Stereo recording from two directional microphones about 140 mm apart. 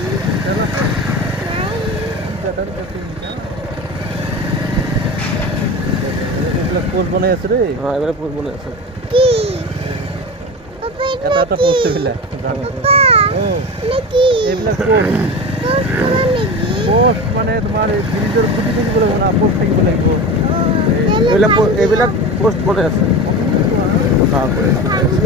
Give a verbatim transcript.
post বনাই আছে রে হ্যাঁ এবারে পোস্ট বনাই আছে কি পাপা এটা এটা পোস্ট দিলা পাপা ও নাকি এগুলা পোস্ট পোস্ট মানে কি পোস্ট মানে তোমার ফ্রিজের খুঁটি থেকে বলে না পোস্ট থেকে বলে গো এগুলা এগুলা পোস্ট বলে আছে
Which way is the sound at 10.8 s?
35° right (ahead or behind).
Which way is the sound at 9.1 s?
45° right (ahead or behind).